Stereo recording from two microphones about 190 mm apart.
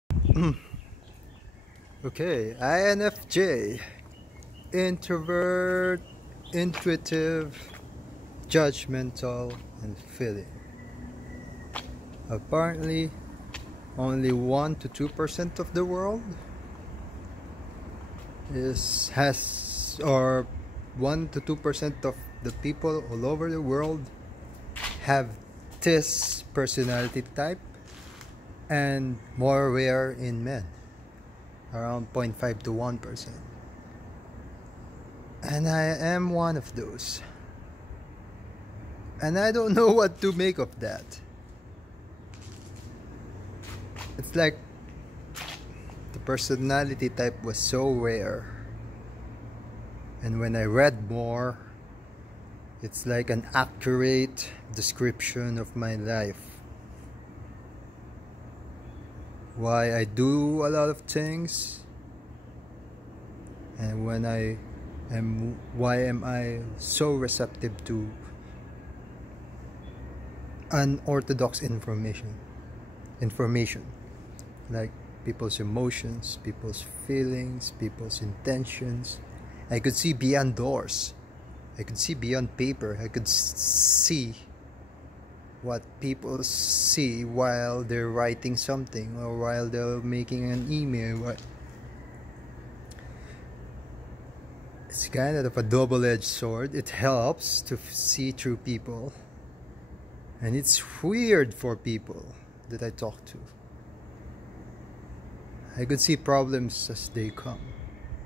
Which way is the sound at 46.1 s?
Centre (ahead or behind).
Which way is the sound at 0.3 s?
Centre (ahead or behind).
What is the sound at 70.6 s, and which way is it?
Speech, 5° right (ahead or behind).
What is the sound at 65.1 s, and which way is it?
Speech, 5° right (ahead or behind).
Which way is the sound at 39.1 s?
Centre (ahead or behind).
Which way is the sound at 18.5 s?
5° right (ahead or behind).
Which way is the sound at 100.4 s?
5° right (ahead or behind).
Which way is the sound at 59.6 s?
5° right (ahead or behind).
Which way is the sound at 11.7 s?
10° left (ahead or behind).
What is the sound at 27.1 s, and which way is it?
Speech, 10° right (ahead or behind).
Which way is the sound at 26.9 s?
10° left (ahead or behind).